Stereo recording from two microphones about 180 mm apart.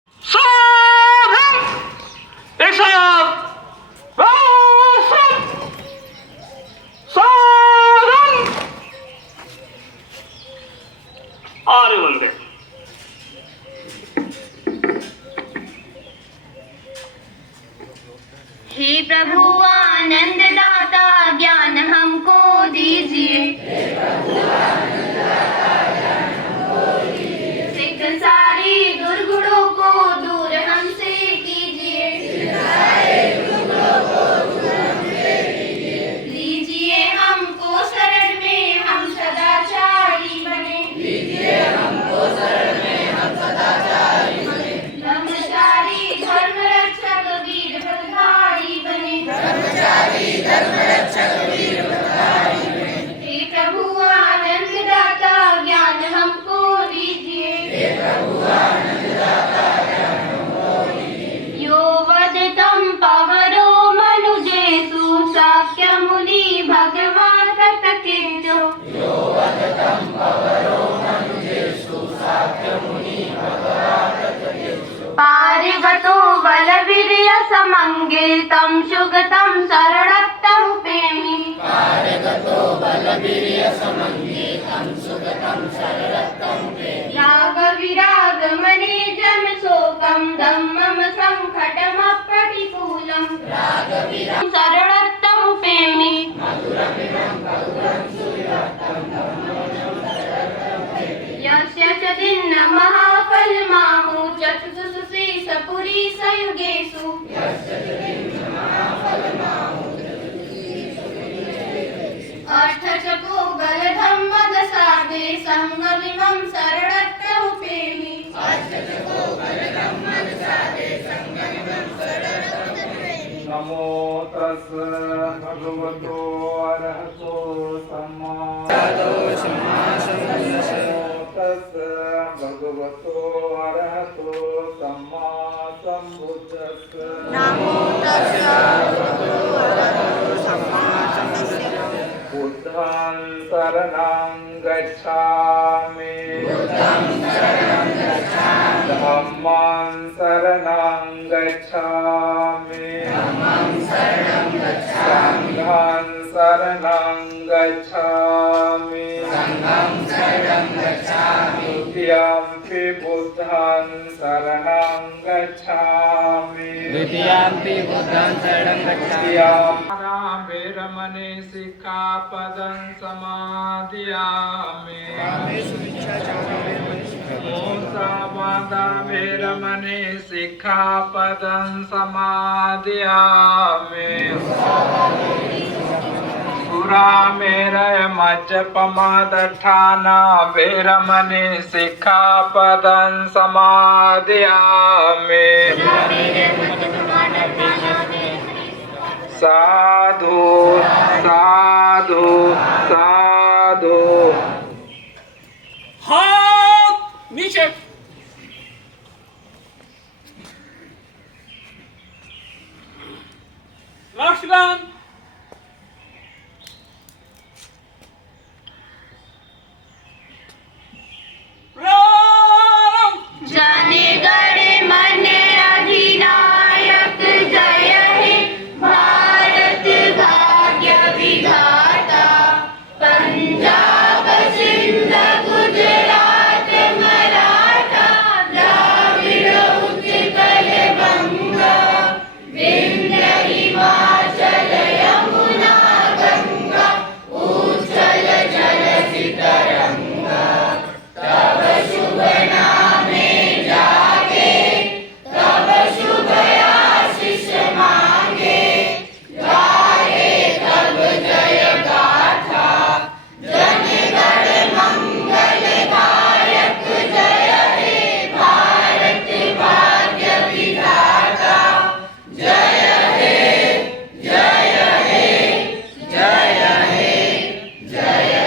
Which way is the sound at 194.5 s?
70° left (ahead or behind).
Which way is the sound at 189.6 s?
40° left (ahead or behind).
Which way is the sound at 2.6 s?
5° left (ahead or behind).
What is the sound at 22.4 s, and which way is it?
Music, 50° left (ahead or behind).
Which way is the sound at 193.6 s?
50° left (ahead or behind).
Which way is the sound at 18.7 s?
45° left (ahead or behind).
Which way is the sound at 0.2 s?
30° left (ahead or behind).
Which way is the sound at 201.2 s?
65° left (ahead or behind).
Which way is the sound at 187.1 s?
Centre (ahead or behind).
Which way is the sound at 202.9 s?
70° left (ahead or behind).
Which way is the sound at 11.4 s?
35° left (ahead or behind).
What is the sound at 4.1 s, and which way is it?
Dog, 25° right (ahead or behind).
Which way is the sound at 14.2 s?
60° left (ahead or behind).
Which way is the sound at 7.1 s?
15° right (ahead or behind).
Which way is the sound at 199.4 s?
90° left.